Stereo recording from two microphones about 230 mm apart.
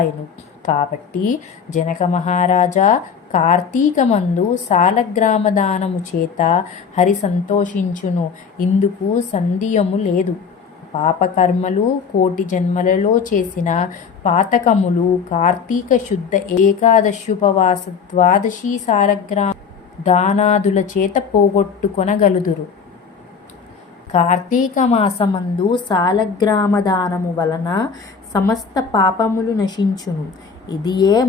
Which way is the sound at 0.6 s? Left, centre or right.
Left.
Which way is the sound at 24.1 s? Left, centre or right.
Left.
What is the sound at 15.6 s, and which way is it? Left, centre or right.
Speech, left.